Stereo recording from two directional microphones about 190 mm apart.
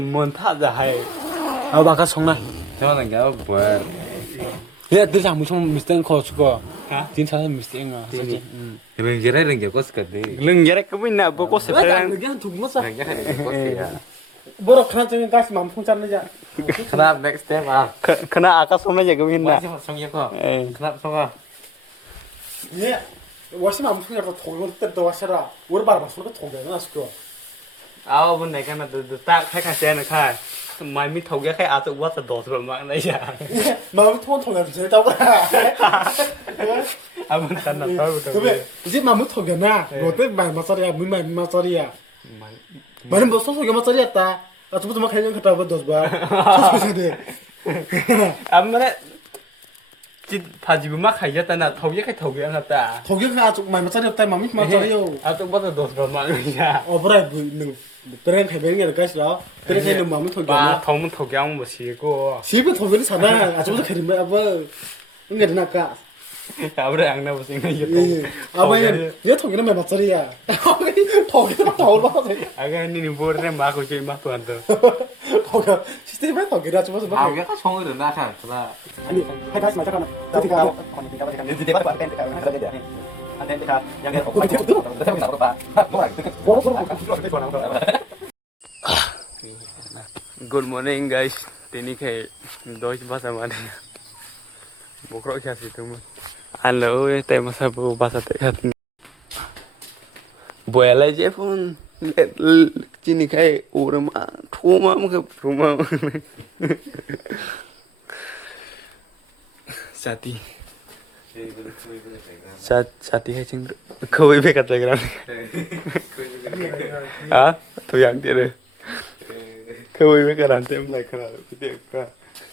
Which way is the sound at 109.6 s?
50° left (ahead or behind).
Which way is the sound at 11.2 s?
20° left (ahead or behind).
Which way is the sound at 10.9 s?
5° left (ahead or behind).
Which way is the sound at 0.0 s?
20° right (ahead or behind).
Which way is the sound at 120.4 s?
10° right (ahead or behind).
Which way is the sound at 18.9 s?
35° left (ahead or behind).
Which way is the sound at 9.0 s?
60° right (ahead or behind).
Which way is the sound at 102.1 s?
15° right (ahead or behind).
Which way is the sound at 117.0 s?
5° left (ahead or behind).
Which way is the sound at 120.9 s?
15° left (ahead or behind).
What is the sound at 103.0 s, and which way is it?
Speech, 30° right (ahead or behind).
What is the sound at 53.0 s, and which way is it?
Speech, 45° right (ahead or behind).